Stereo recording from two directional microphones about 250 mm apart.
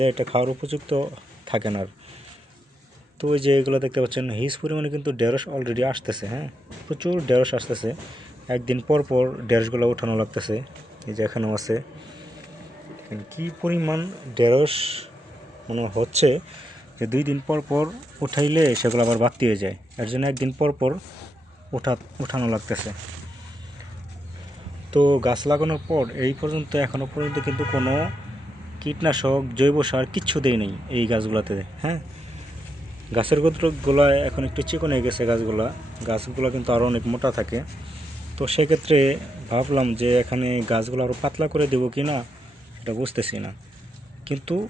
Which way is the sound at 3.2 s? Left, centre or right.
Right.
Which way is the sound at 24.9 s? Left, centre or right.
Centre.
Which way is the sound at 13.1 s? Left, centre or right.
Centre.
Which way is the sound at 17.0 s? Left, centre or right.
Centre.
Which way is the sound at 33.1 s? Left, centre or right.
Right.